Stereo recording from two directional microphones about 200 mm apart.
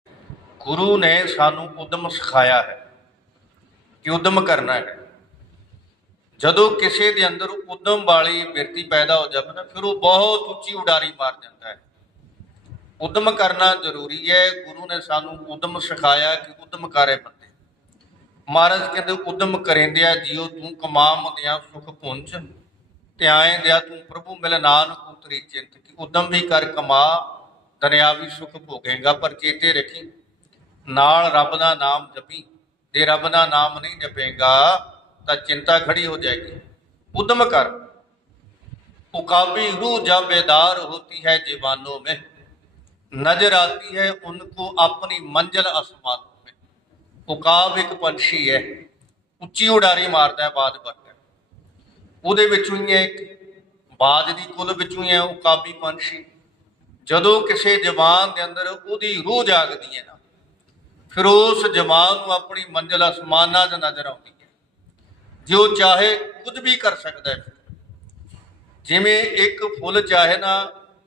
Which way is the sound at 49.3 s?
25° left (ahead or behind).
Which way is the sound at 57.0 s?
25° left (ahead or behind).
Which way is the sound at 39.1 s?
25° left (ahead or behind).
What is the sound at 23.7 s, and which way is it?
A man's voice, 25° left (ahead or behind).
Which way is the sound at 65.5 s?
25° left (ahead or behind).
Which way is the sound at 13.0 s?
25° left (ahead or behind).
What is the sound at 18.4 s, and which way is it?
A man's voice, 25° left (ahead or behind).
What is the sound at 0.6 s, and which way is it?
A man's voice, 25° left (ahead or behind).